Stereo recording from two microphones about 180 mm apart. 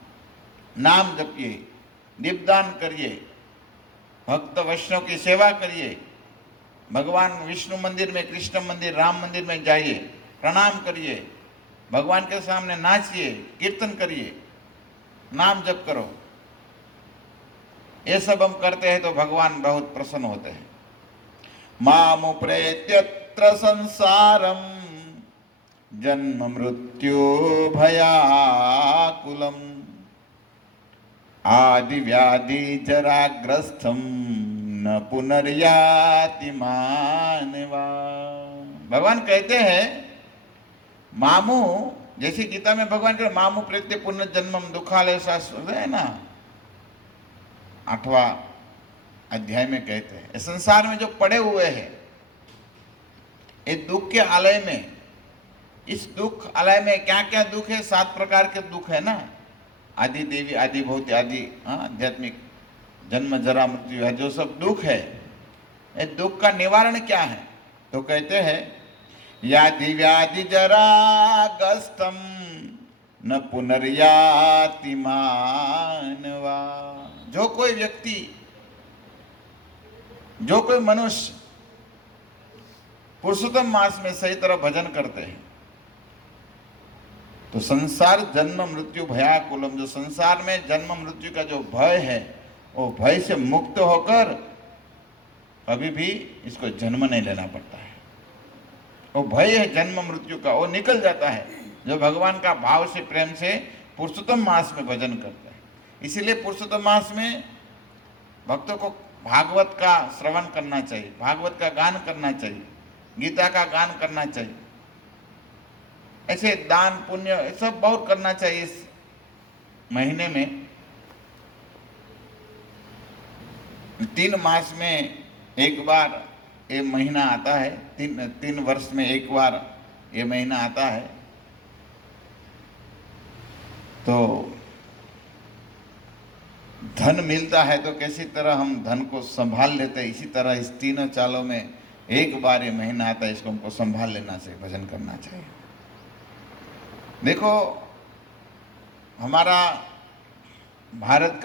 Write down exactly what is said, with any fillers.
नाम जपिए, दीपदान करिए, भक्त वैष्णव की सेवा करिए, भगवान विष्णु मंदिर में, कृष्ण मंदिर, राम मंदिर में जाइए, प्रणाम करिए, भगवान के सामने नाचिए, कीर्तन करिए, नाम जप करो। ये सब हम करते हैं तो भगवान बहुत प्रसन्न होते हैं। मामुप्रेत्यत्र संसारम जन्म मृत्यु भयाकुलम आदि व्याधि जराग्रस्थम न पुनर्याति मानवा। भगवान कहते हैं मामू, जैसे गीता में भगवान कहते मामू प्रत्ये पुनर्जन्मम दुखालय शाश्वत है ना, आठवां अध्याय में कहते हैं संसार में जो पड़े हुए हैं ये दुख के आलय में, इस दुख आलय में क्या क्या दुख है, सात प्रकार के दुख है ना, आदि देवी, आदि भौतिक, आदि आध्यात्मिक, जन्म जरा मृत्यु है, जो सब दुख है, ये दुख का निवारण क्या है? तो कहते हैं यादि व्याधि जरागस्तम न पुनर्याति मानवा। जो कोई व्यक्ति, जो कोई मनुष्य पुरुषोत्तम मास में सही तरह भजन करते हैं तो संसार जन्म मृत्यु भयाकुलम, जो संसार में जन्म मृत्यु का जो भय है वो भय से मुक्त होकर कभी भी इसको जन्म नहीं लेना पड़ता है। वो भय है जन्म मृत्यु का, वो निकल जाता है जो भगवान का भाव से, प्रेम से पुरुषोत्तम मास में भजन करता है। इसीलिए पुरुषोत्तम मास में भक्तों को भागवत का श्रवण करना चाहिए, भागवत का गान करना चाहिए, गीता का गान करना चाहिए, ऐसे दान पुण्य सब बहुत करना चाहिए इस महीने में। तीन मास में एक बार ये महीना आता है, तीन तीन वर्ष में एक बार ये महीना आता है, तो धन मिलता है तो कैसी तरह हम धन को संभाल लेते हैं, इसी तरह इस तीनों चालों में एक बार ये महीना आता है, इसको हमको संभाल लेना चाहिए, भजन करना चाहिए। देखो हमारा भारत का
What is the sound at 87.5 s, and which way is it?
A man's voice, 45° right (ahead or behind).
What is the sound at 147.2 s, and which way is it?
A man's voice, 45° right (ahead or behind).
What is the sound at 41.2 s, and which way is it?
Mantra, 45° right (ahead or behind).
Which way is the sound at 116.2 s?
45° right (ahead or behind).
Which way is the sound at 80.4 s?
45° right (ahead or behind).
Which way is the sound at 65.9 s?
45° right (ahead or behind).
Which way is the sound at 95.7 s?
45° right (ahead or behind).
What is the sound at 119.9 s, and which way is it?
A man's voice, 45° right (ahead or behind).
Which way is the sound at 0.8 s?
45° right (ahead or behind).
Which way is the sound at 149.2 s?
45° right (ahead or behind).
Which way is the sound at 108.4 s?
45° right (ahead or behind).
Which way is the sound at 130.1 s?
45° right (ahead or behind).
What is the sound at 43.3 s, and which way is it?
A man's voice, 45° right (ahead or behind).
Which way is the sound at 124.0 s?
45° right (ahead or behind).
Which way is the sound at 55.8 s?
45° right (ahead or behind).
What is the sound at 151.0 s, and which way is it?
A man's voice, 45° right (ahead or behind).